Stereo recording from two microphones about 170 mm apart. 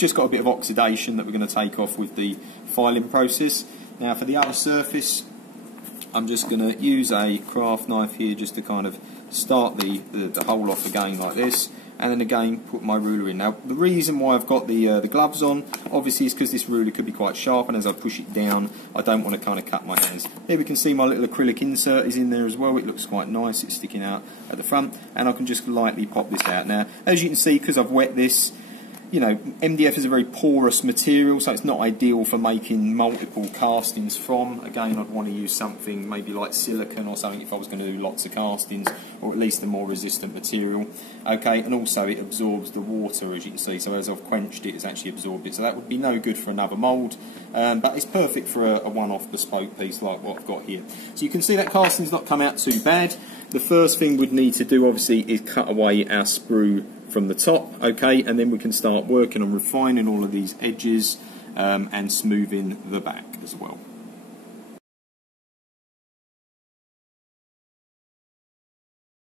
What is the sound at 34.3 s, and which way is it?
Speech, 25° right (ahead or behind).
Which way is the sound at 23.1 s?
45° right (ahead or behind).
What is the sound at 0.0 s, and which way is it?
Speech, 45° right (ahead or behind).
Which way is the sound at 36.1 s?
15° right (ahead or behind).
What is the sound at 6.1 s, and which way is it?
Speech, 40° right (ahead or behind).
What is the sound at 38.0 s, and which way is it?
Speech, 50° right (ahead or behind).